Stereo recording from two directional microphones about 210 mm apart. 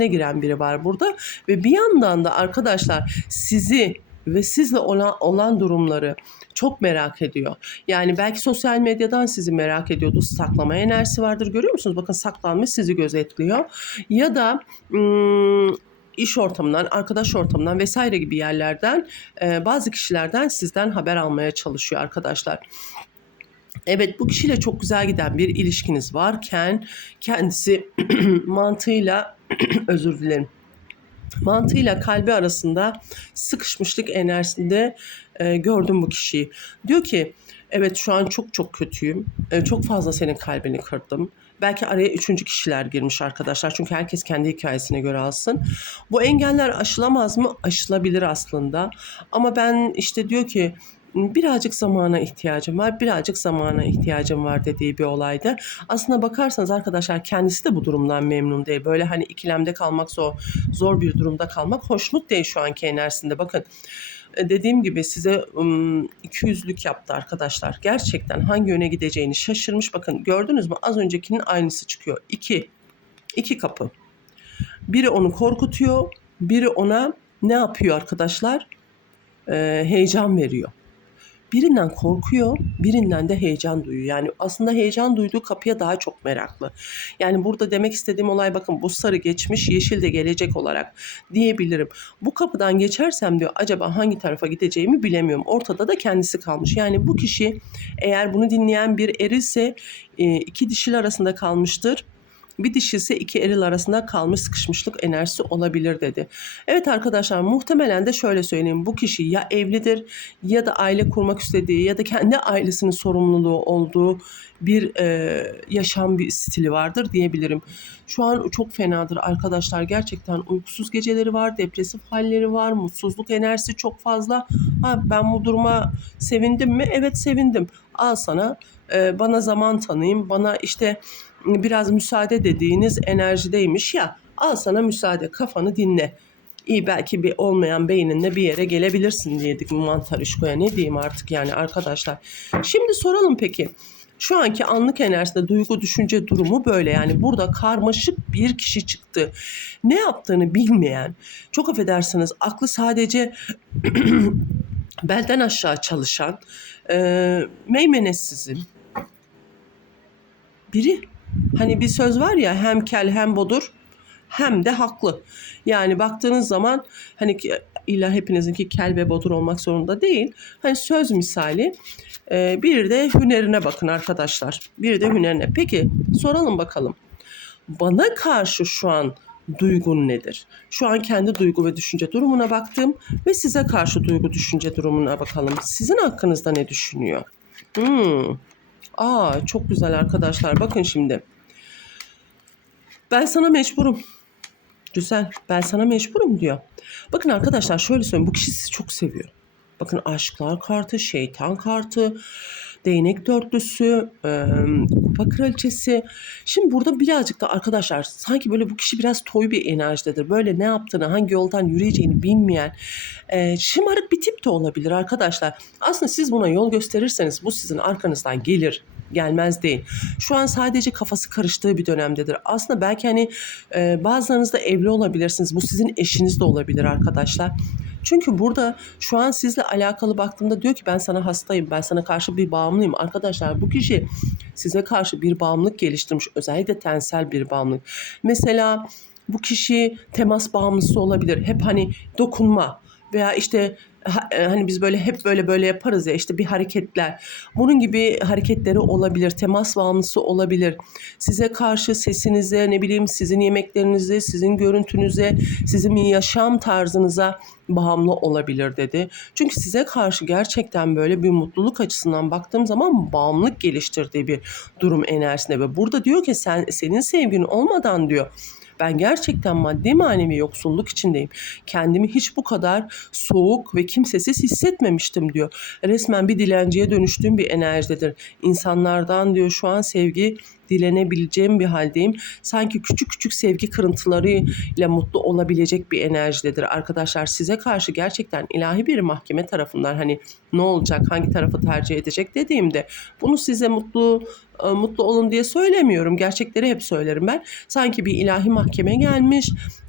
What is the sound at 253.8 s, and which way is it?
Speech, 45° left (ahead or behind).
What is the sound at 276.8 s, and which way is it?
Speech, 45° left (ahead or behind).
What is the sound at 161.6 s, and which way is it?
Speech, 50° left (ahead or behind).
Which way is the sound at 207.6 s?
40° left (ahead or behind).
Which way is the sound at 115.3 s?
40° left (ahead or behind).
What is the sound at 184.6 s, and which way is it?
Speech, 50° left (ahead or behind).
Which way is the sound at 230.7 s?
40° left (ahead or behind).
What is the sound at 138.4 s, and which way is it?
Speech, 45° left (ahead or behind).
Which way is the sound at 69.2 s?
45° left (ahead or behind).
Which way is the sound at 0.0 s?
45° left (ahead or behind).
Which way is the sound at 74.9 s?
45° left (ahead or behind).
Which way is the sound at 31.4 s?
45° left (ahead or behind).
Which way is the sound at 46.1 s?
45° left (ahead or behind).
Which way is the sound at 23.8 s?
45° left (ahead or behind).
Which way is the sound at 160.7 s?
50° left (ahead or behind).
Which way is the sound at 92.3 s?
50° left (ahead or behind).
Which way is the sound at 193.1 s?
45° left (ahead or behind).